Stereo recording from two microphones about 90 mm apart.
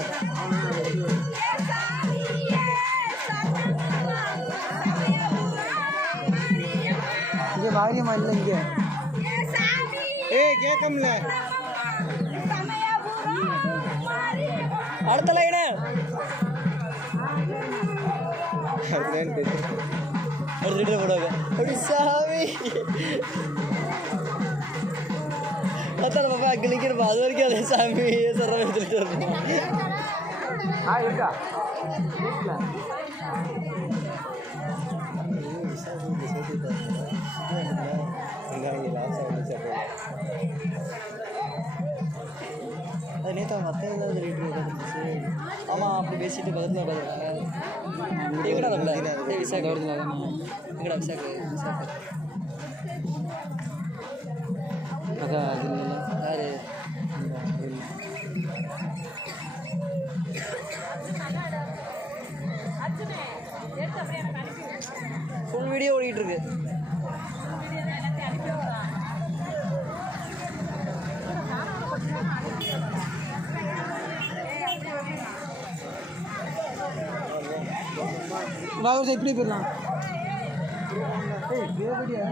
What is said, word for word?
भारी मान लेंगे ए क्या कम ले அடுத்த லைன் ரெண்டு போடுங்க அப்படி சாமி அத்தனை பாப்பா கிளிக்கிறப்பா அது வரைக்கும் அதே சாமி சொல்ற வச்சுட்டு இருப்போம் ஆ இருக்கா அது நேற்று அவங்க அத்தை ஏதாவது சொல்லிட்டு இருந்துச்சு. ஆமாம் அப்படி பேசிட்டு பக்கத்தில் உட்காந்துருக்காங்க. எங்கடா வரல விசாக்கு வருதுல எங்கடா விசாக்கு விசாக்கு அதான் அது இல்லை யார் ஃபுல் வீடியோ ஓடிக்கிட்டு இருக்கு. வாங்க இப்படி போயிடலாம்.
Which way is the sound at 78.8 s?
65° right (ahead or behind).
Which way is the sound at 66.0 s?
20° right (ahead or behind).